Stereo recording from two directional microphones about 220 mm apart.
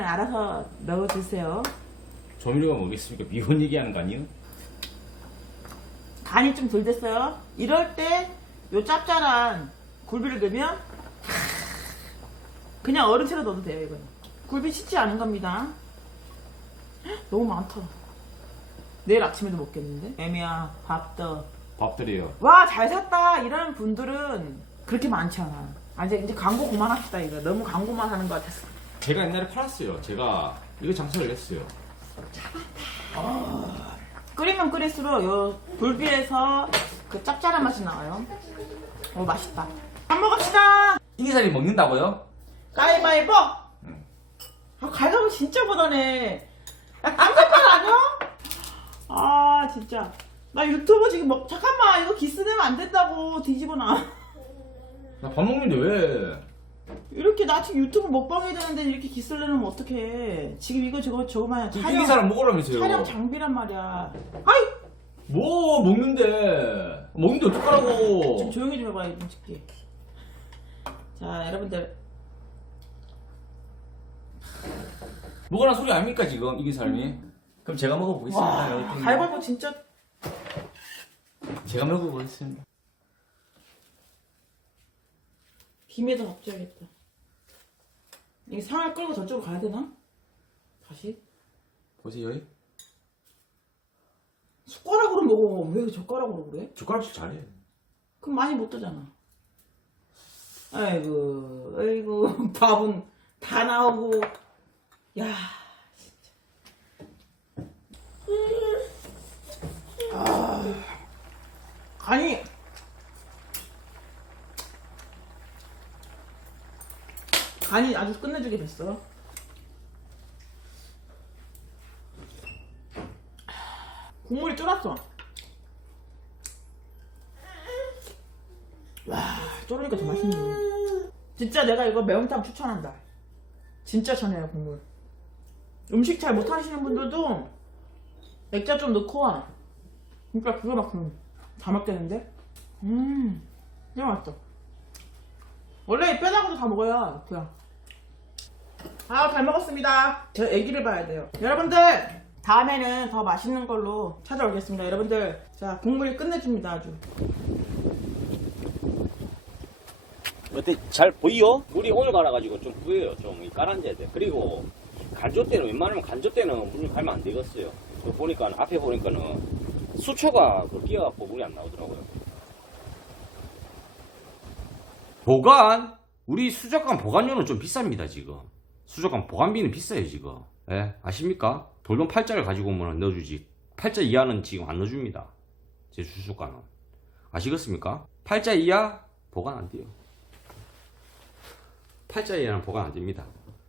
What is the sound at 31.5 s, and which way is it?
A woman's voice, 25° left (ahead or behind).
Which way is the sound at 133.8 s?
10° right (ahead or behind).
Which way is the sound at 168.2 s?
35° right (ahead or behind).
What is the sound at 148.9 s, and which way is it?
Speech, 10° right (ahead or behind).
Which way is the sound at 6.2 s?
15° right (ahead or behind).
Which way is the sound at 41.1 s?
20° left (ahead or behind).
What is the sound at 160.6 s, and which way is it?
Speech, 15° right (ahead or behind).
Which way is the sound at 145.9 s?
15° right (ahead or behind).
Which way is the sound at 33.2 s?
10° right (ahead or behind).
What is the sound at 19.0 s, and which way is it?
Speech, 15° right (ahead or behind).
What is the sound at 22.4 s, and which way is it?
A man's voice, 10° right (ahead or behind).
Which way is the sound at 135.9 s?
15° right (ahead or behind).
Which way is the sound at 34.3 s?
10° right (ahead or behind).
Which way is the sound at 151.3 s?
15° right (ahead or behind).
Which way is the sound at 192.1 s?
10° right (ahead or behind).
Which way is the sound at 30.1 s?
30° left (ahead or behind).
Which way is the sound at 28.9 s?
35° left (ahead or behind).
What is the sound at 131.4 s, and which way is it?
Speech, 10° right (ahead or behind).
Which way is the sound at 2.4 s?
40° left (ahead or behind).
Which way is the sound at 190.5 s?
Centre (ahead or behind).